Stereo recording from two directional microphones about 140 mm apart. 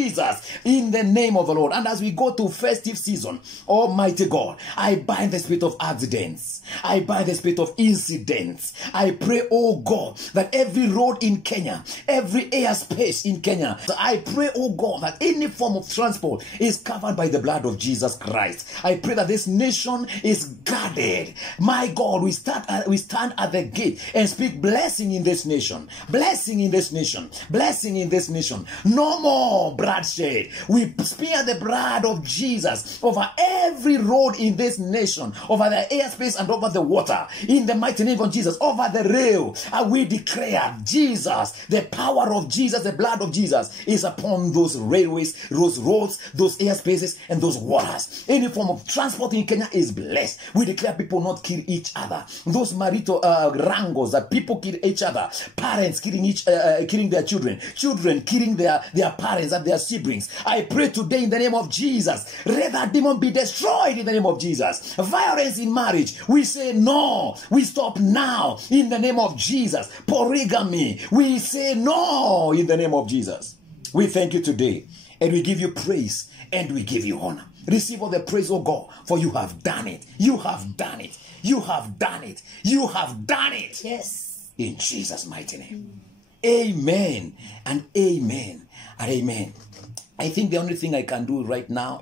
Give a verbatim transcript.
Jesus, in the name of the Lord. And as we go to festive season, Almighty God, I bind the spirit of accidents. I bind the spirit of incidents. I pray, oh God, that every road in Kenya, every airspace in Kenya, I pray, oh God, that any form of transport is covered by the blood of Jesus Christ. I pray that this nation is guarded. My God, we start, uh, we stand at the gate and speak blessing in this nation, blessing in this nation, blessing in this nation. No more bloodshed. We spear the blood of Jesus over every road in this nation, over the airspace and over the water, in the mighty name of Jesus, over the rail. And we declare Jesus, the power of Jesus, the blood of Jesus is upon those railways, those roads, those airspaces, and those waters. Any form of transport in Kenya is blessed. We declare people not kill each other. Those marital uh, wrangles that people kill each other, parents killing each, uh, killing their children, children killing their, their parents and their siblings. I pray today in the name of Jesus, let that demon be destroyed in the name of Jesus. Violence in marriage, we say no. We stop now in the name of Jesus. Polygamy, we say no in the name of Jesus. We thank you today and we give you praise and we give you honor. Receive all the praise, oh God, for you have done it. You have done it. You have done it. You have done it. Yes. In Jesus' mighty name. Mm. Amen and amen and amen. I think the only thing I can do right now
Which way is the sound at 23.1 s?
35° left (ahead or behind).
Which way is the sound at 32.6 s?
30° left (ahead or behind).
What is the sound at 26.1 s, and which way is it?
Speech, 30° left (ahead or behind).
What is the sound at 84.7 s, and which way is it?
Speech, 30° left (ahead or behind).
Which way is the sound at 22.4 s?
35° left (ahead or behind).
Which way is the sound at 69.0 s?
30° left (ahead or behind).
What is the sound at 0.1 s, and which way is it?
Speech, 25° left (ahead or behind).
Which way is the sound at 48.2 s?
30° left (ahead or behind).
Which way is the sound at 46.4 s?
30° left (ahead or behind).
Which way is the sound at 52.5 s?
30° left (ahead or behind).